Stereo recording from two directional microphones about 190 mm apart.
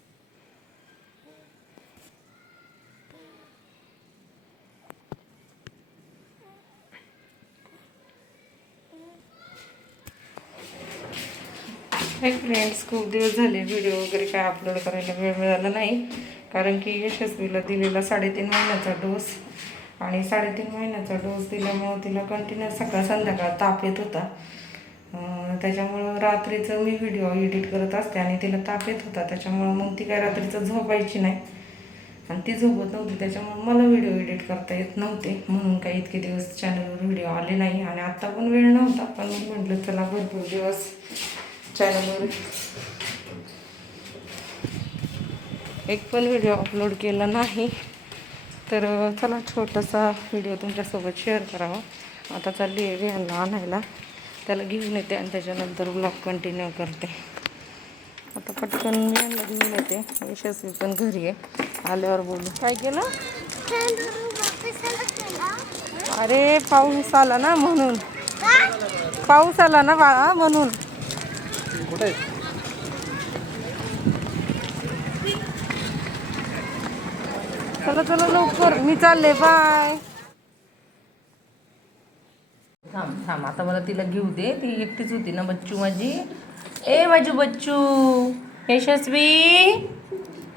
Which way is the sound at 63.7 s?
5° right (ahead or behind).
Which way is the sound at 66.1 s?
20° right (ahead or behind).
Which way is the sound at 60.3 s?
10° left (ahead or behind).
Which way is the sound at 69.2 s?
10° right (ahead or behind).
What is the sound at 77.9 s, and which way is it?
Speech, 20° right (ahead or behind).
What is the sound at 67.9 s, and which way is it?
Children playing, centre (ahead or behind).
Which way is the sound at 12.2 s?
5° right (ahead or behind).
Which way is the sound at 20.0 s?
10° right (ahead or behind).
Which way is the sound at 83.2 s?
10° left (ahead or behind).